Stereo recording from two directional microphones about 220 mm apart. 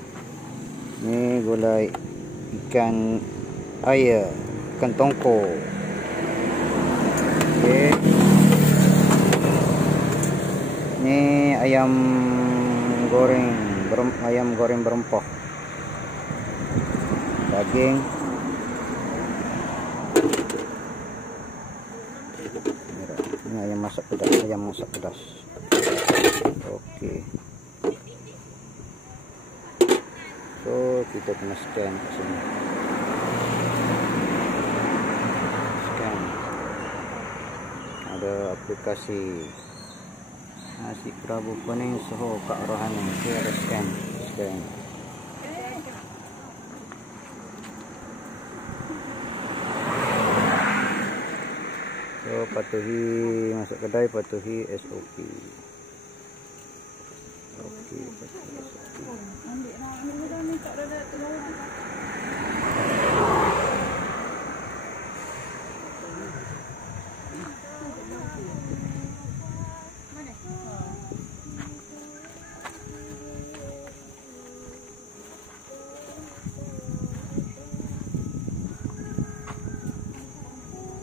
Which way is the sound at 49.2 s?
20° right (ahead or behind).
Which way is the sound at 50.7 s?
50° left (ahead or behind).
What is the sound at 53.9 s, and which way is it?
Speech, 10° left (ahead or behind).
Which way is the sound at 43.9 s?
30° left (ahead or behind).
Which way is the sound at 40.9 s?
10° left (ahead or behind).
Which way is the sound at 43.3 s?
50° left (ahead or behind).